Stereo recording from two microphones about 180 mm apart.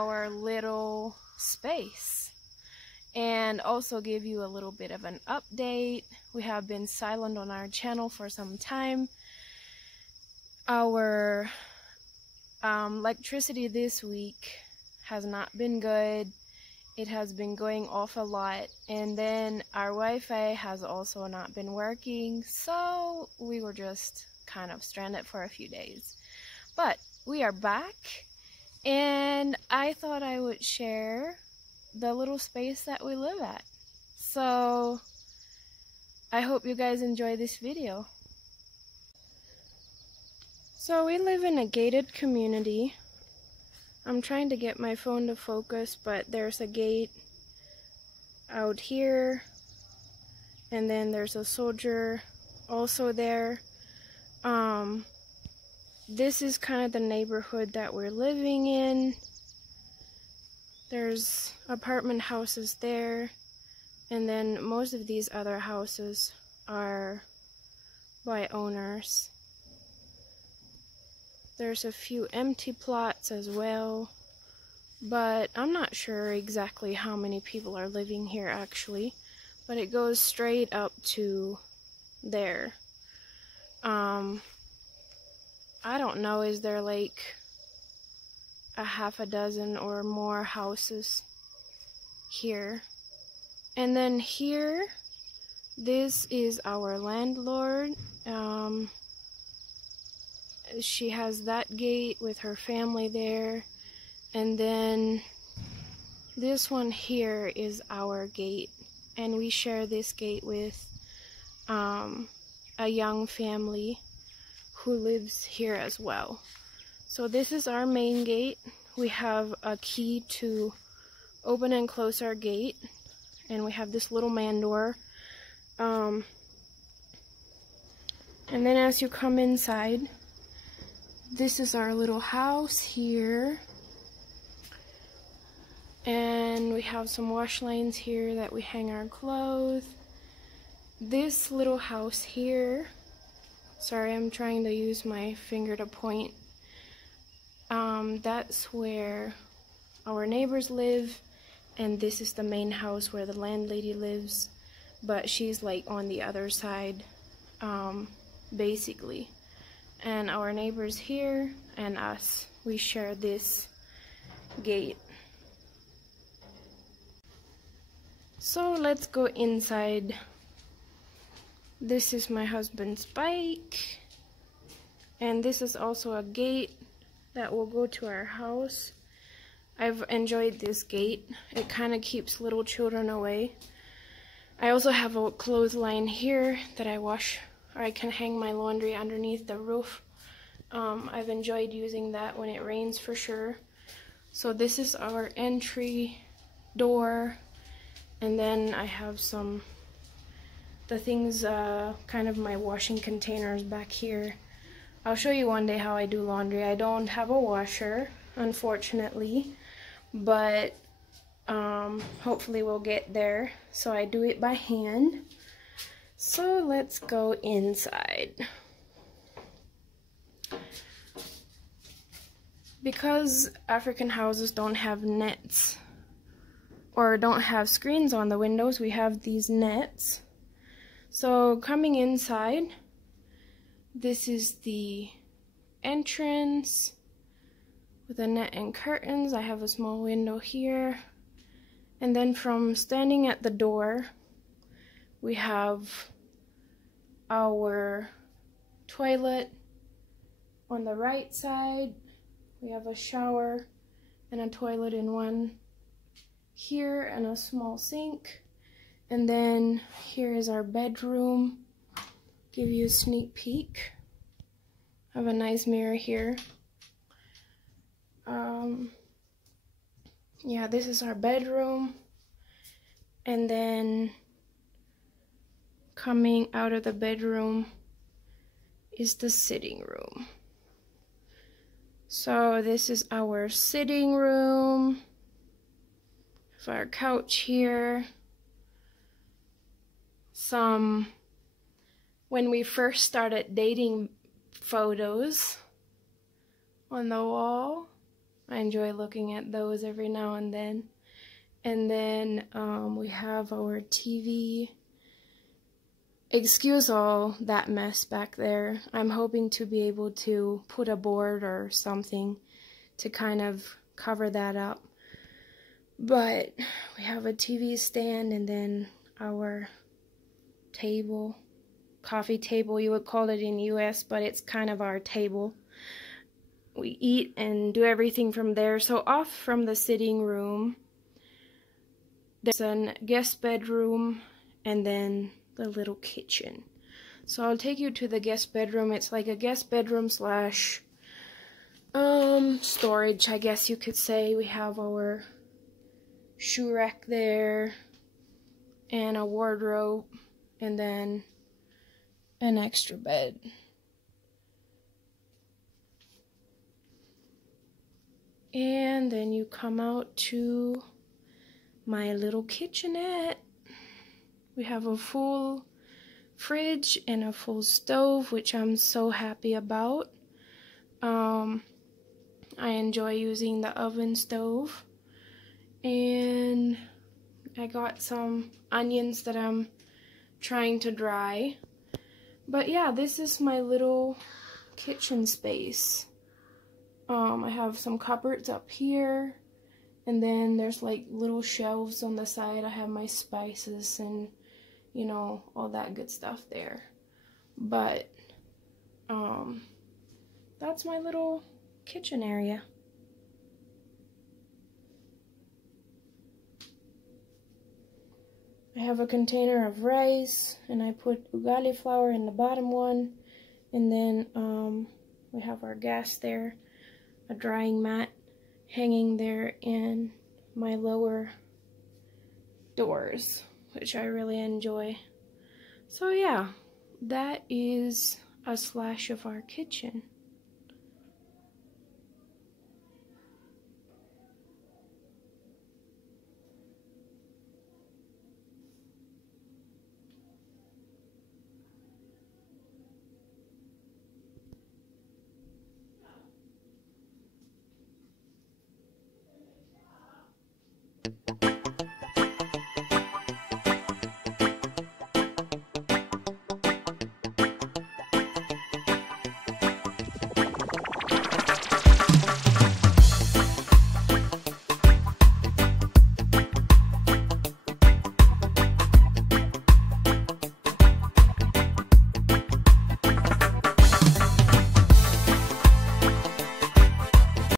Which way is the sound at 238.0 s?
5° left (ahead or behind).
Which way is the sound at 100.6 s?
Centre (ahead or behind).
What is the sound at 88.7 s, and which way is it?
Speech, centre (ahead or behind).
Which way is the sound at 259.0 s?
20° left (ahead or behind).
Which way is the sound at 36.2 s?
Centre (ahead or behind).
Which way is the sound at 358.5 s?
5° left (ahead or behind).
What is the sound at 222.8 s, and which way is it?
A woman's voice, 10° left (ahead or behind).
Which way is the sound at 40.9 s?
Centre (ahead or behind).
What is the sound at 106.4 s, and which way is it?
Speech, centre (ahead or behind).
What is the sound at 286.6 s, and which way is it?
Speech, centre (ahead or behind).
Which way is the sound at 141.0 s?
5° left (ahead or behind).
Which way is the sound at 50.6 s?
Centre (ahead or behind).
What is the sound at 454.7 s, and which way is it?
Music, centre (ahead or behind).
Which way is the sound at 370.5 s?
5° left (ahead or behind).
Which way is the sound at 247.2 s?
5° right (ahead or behind).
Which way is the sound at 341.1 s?
15° left (ahead or behind).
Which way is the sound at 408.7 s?
20° left (ahead or behind).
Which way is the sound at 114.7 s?
15° right (ahead or behind).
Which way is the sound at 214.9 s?
15° left (ahead or behind).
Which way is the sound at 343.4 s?
10° left (ahead or behind).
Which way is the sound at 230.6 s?
5° left (ahead or behind).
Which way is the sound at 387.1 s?
25° right (ahead or behind).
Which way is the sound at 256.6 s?
15° right (ahead or behind).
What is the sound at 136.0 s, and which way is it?
Speech, centre (ahead or behind).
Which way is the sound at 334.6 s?
10° left (ahead or behind).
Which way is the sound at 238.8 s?
10° left (ahead or behind).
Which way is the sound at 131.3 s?
20° left (ahead or behind).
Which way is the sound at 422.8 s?
20° right (ahead or behind).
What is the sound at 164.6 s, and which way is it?
Speech, 5° left (ahead or behind).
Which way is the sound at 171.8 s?
10° left (ahead or behind).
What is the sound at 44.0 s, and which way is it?
Speech, centre (ahead or behind).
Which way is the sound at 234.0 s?
5° left (ahead or behind).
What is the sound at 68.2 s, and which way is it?
Speech, 5° right (ahead or behind).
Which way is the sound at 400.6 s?
15° right (ahead or behind).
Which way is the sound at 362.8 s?
5° left (ahead or behind).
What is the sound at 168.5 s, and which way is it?
Speech, centre (ahead or behind).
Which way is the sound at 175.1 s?
5° left (ahead or behind).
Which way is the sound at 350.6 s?
15° left (ahead or behind).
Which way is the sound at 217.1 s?
10° left (ahead or behind).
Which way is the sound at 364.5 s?
5° left (ahead or behind).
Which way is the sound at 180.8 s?
Centre (ahead or behind).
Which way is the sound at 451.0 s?
Centre (ahead or behind).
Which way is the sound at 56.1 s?
Centre (ahead or behind).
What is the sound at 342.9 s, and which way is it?
Speech, 25° left (ahead or behind).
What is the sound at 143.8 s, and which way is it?
Speech, 5° right (ahead or behind).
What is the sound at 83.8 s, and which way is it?
Speech, centre (ahead or behind).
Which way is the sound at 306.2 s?
25° left (ahead or behind).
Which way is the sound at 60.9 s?
Centre (ahead or behind).